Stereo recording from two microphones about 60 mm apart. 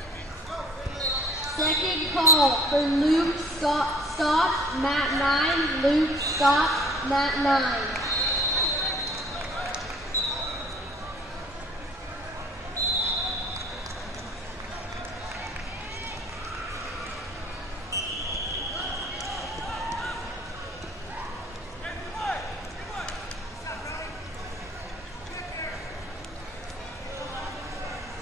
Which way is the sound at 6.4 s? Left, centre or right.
Centre.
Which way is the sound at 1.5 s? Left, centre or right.
Centre.